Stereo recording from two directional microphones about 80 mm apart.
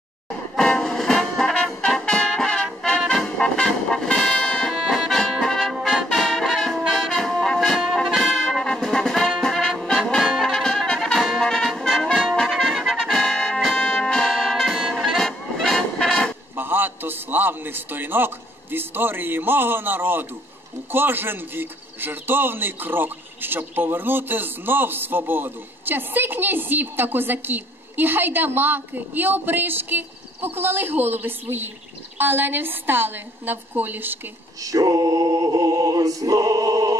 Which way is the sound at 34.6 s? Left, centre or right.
Right.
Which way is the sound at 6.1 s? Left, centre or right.
Centre.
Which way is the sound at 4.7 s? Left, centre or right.
Centre.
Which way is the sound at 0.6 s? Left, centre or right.
Centre.